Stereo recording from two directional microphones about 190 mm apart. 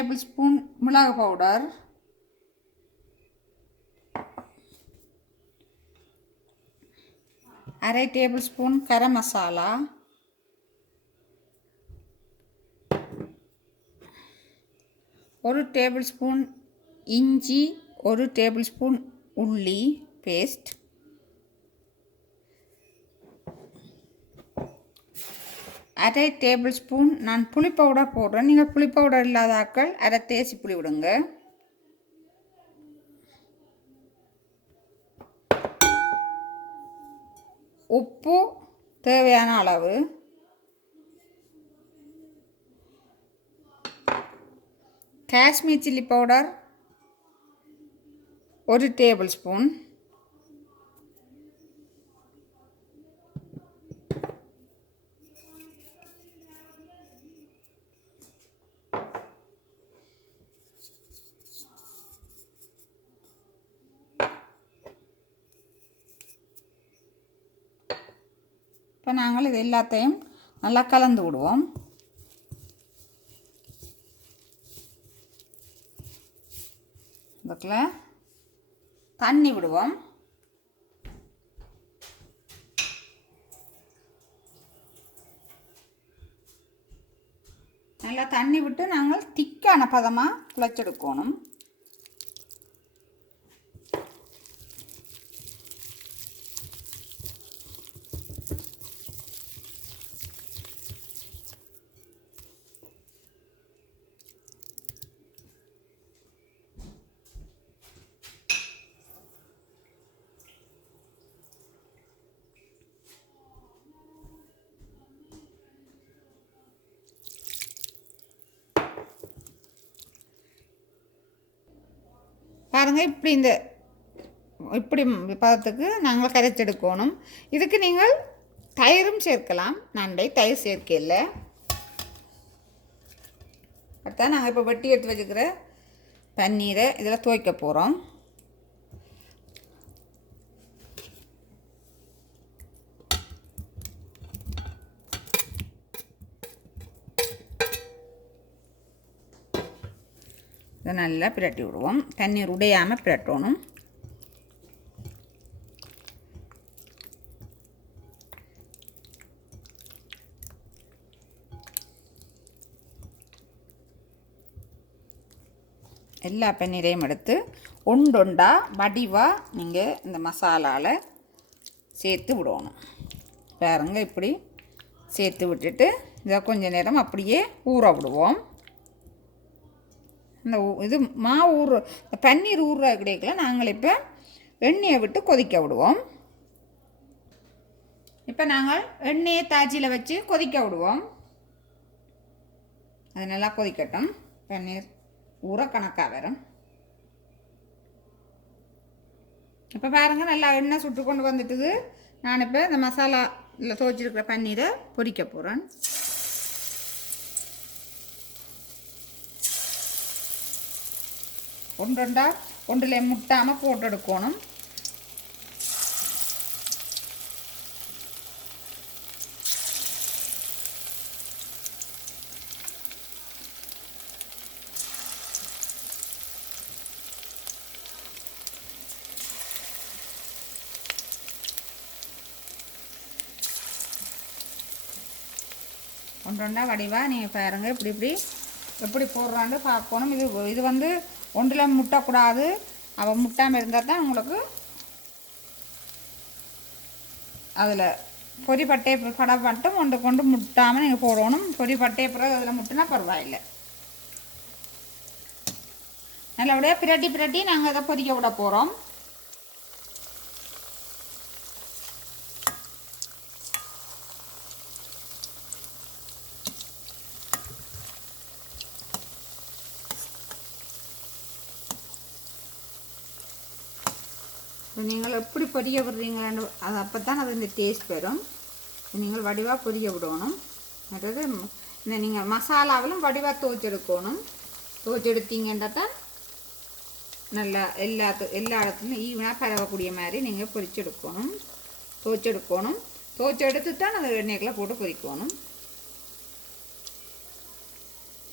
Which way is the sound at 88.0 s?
40° left (ahead or behind).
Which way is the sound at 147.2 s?
Centre (ahead or behind).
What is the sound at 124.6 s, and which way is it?
A woman's voice, 40° left (ahead or behind).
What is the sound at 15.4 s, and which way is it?
A woman's voice, 60° left (ahead or behind).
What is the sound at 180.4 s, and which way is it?
Speech, 60° left (ahead or behind).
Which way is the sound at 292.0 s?
40° left (ahead or behind).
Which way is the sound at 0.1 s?
40° left (ahead or behind).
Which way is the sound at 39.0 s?
55° left (ahead or behind).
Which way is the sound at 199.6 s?
50° left (ahead or behind).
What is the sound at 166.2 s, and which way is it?
Speech, 50° left (ahead or behind).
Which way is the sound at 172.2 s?
50° left (ahead or behind).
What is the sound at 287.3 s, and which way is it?
Speech, 35° left (ahead or behind).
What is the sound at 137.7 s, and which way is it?
Speech, 40° left (ahead or behind).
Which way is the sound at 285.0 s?
25° left (ahead or behind).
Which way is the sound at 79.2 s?
60° left (ahead or behind).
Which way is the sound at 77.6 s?
50° left (ahead or behind).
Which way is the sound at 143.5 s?
20° left (ahead or behind).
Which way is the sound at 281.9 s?
15° left (ahead or behind).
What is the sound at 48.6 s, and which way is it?
Speech, 60° left (ahead or behind).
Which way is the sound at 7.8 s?
60° left (ahead or behind).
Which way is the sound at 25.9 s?
55° left (ahead or behind).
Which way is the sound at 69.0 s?
55° left (ahead or behind).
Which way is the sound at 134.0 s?
45° left (ahead or behind).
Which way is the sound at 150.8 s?
50° left (ahead or behind).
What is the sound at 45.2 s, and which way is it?
A woman's voice, 60° left (ahead or behind).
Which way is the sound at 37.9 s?
55° left (ahead or behind).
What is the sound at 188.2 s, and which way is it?
A woman's voice, 45° left (ahead or behind).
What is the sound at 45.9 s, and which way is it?
Speech, 60° left (ahead or behind).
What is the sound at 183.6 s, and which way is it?
Speech, 50° left (ahead or behind).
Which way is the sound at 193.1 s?
50° left (ahead or behind).